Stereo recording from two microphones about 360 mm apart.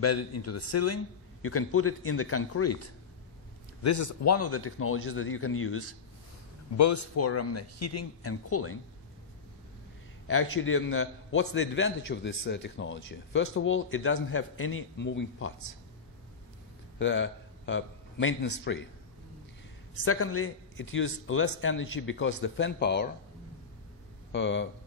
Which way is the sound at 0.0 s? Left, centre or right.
Left.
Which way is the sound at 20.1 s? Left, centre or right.
Left.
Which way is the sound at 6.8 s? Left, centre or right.
Left.